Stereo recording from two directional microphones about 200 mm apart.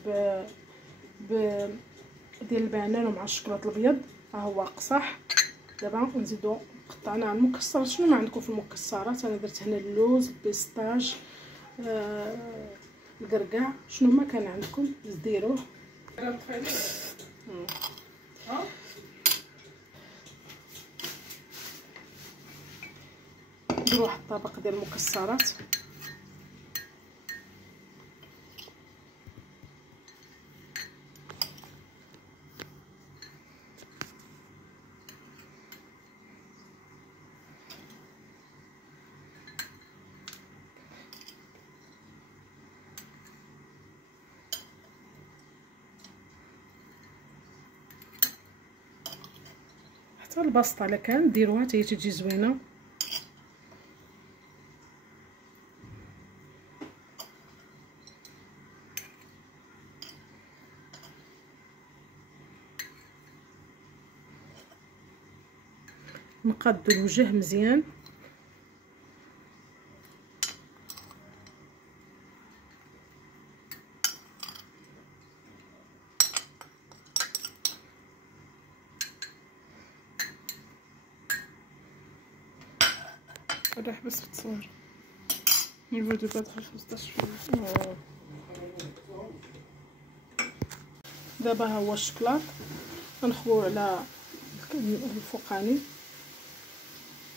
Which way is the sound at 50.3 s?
50° right (ahead or behind).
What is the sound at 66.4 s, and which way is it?
Speech, 50° right (ahead or behind).